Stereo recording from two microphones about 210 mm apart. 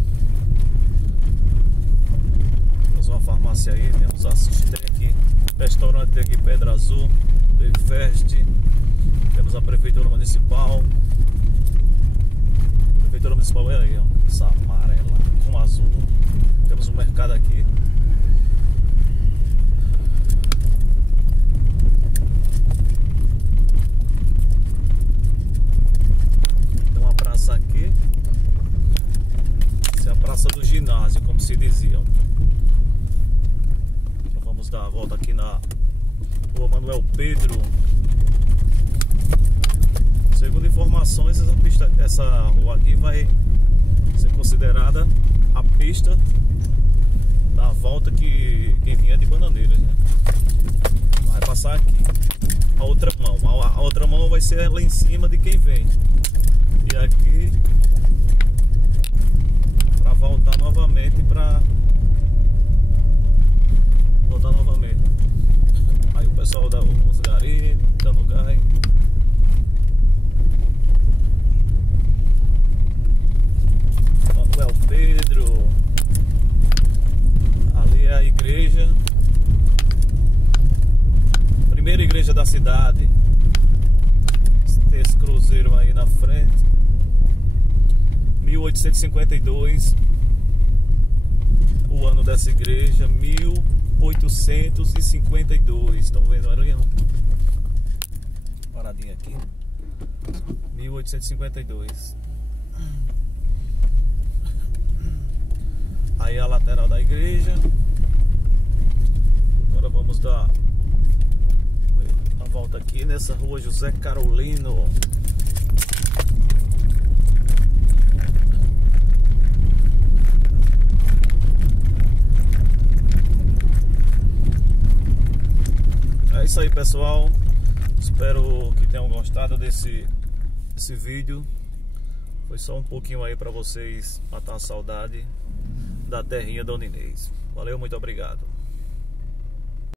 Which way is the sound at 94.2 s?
25° right (ahead or behind).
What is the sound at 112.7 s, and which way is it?
Speech, 15° right (ahead or behind).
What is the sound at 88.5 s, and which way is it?
Speech, 25° right (ahead or behind).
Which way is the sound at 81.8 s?
25° right (ahead or behind).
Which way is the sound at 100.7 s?
20° right (ahead or behind).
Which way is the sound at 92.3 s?
25° right (ahead or behind).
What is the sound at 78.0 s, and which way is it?
Vehicle, 25° right (ahead or behind).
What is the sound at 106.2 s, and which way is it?
Speech, 20° right (ahead or behind).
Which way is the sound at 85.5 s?
20° right (ahead or behind).